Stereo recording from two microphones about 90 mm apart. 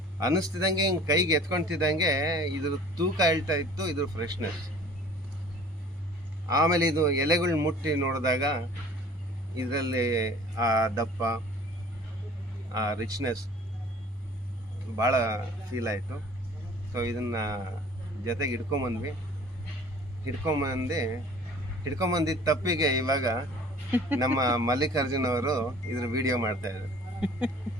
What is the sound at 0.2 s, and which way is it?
A man's voice, 40° right (ahead or behind).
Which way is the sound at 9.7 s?
45° right (ahead or behind).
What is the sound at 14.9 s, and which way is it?
Speech, 35° right (ahead or behind).